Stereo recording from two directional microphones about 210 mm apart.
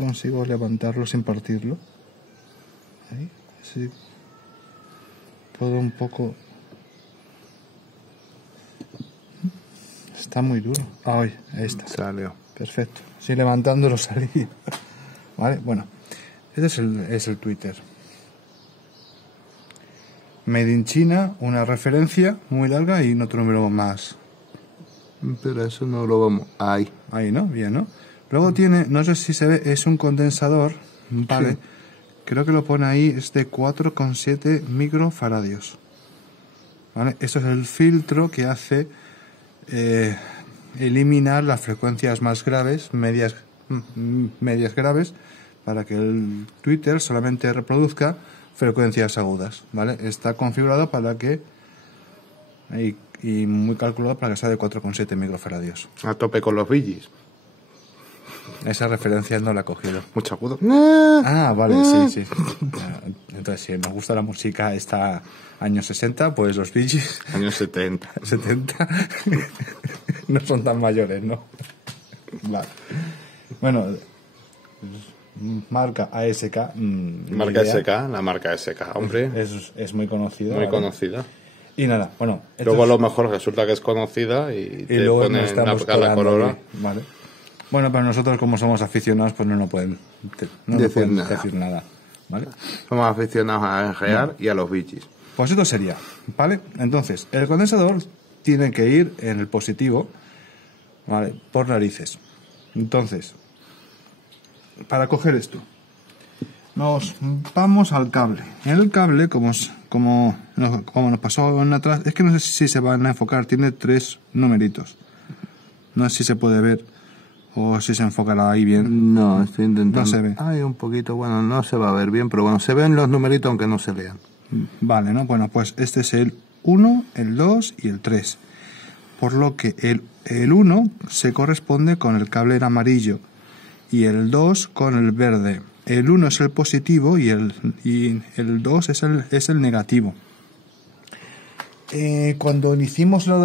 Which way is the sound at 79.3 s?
35° left (ahead or behind).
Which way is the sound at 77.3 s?
Centre (ahead or behind).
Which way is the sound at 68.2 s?
55° left (ahead or behind).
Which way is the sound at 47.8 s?
50° left (ahead or behind).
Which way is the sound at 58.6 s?
55° left (ahead or behind).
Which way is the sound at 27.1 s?
55° left (ahead or behind).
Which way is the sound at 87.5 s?
50° left (ahead or behind).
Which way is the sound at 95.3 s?
50° left (ahead or behind).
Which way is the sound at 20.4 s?
45° left (ahead or behind).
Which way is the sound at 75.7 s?
40° left (ahead or behind).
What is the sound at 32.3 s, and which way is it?
Speech, 55° left (ahead or behind).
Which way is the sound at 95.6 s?
50° left (ahead or behind).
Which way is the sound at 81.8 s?
35° left (ahead or behind).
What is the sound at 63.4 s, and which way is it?
Speech, 50° left (ahead or behind).